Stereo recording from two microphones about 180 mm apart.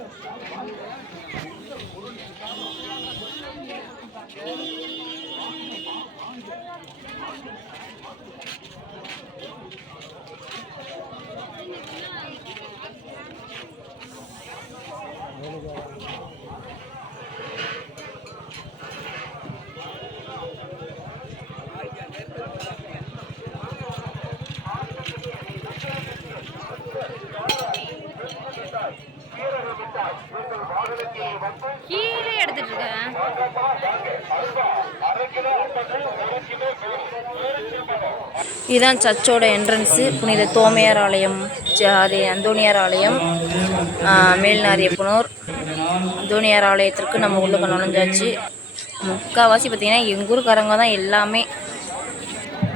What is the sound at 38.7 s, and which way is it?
A woman's voice, 5° left (ahead or behind).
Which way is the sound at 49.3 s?
5° left (ahead or behind).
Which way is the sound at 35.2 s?
40° right (ahead or behind).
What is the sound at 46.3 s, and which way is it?
A woman's voice, 5° left (ahead or behind).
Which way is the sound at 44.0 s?
10° left (ahead or behind).